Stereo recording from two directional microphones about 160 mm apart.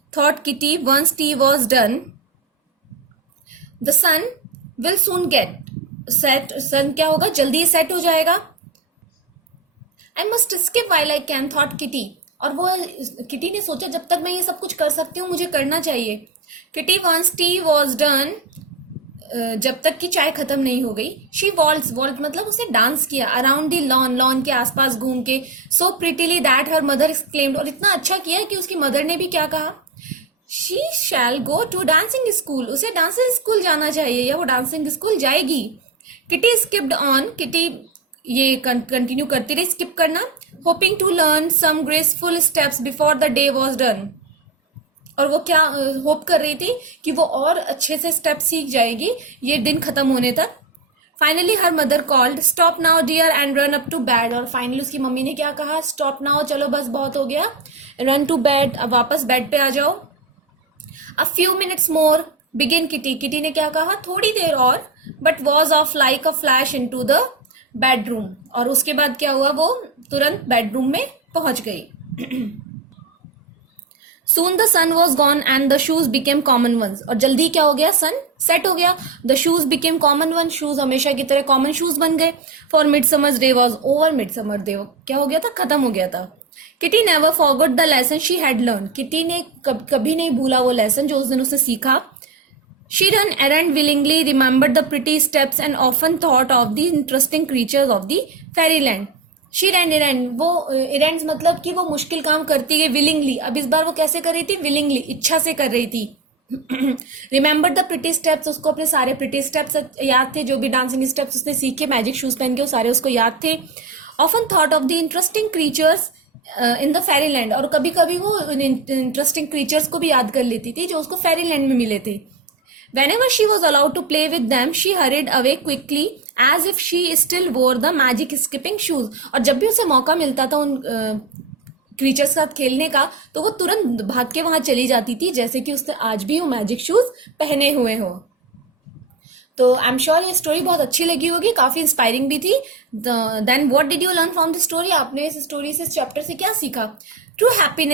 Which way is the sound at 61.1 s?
55° right (ahead or behind).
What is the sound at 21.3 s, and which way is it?
A woman's voice, 50° right (ahead or behind).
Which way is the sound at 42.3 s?
55° right (ahead or behind).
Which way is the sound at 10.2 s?
55° right (ahead or behind).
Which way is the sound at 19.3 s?
55° right (ahead or behind).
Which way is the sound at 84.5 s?
50° right (ahead or behind).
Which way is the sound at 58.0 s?
35° right (ahead or behind).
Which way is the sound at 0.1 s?
60° right (ahead or behind).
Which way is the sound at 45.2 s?
55° right (ahead or behind).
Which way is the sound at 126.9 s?
60° right (ahead or behind).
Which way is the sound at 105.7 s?
55° right (ahead or behind).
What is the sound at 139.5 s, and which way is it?
A woman's voice, 45° right (ahead or behind).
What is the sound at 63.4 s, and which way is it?
A woman's voice, 50° right (ahead or behind).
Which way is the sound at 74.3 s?
55° right (ahead or behind).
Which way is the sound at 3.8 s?
50° right (ahead or behind).